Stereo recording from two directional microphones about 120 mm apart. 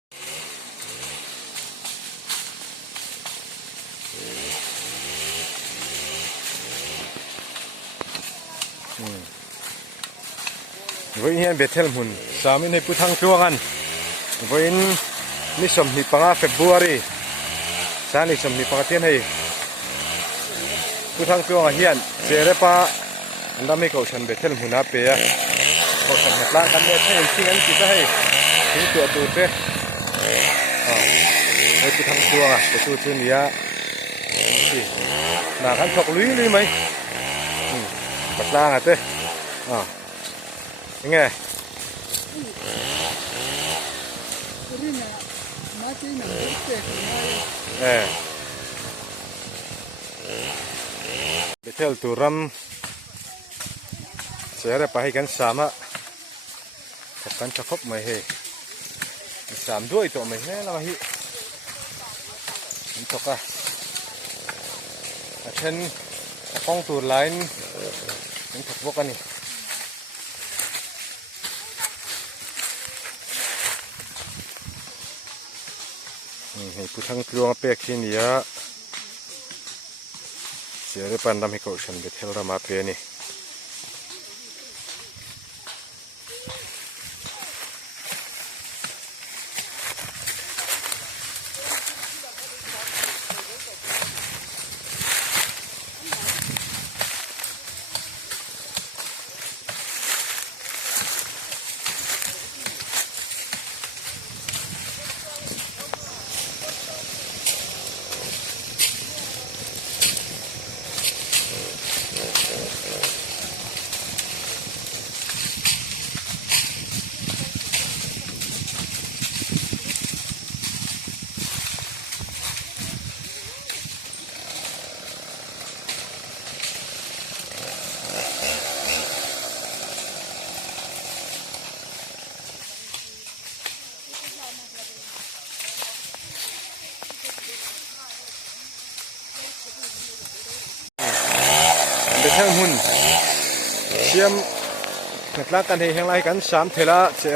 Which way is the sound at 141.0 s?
5° left (ahead or behind).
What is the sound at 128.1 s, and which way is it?
Chainsaw, 30° left (ahead or behind).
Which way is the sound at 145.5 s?
5° left (ahead or behind).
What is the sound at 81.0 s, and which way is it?
Speech, 10° left (ahead or behind).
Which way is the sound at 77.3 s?
10° left (ahead or behind).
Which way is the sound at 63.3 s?
15° left (ahead or behind).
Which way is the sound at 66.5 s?
Centre (ahead or behind).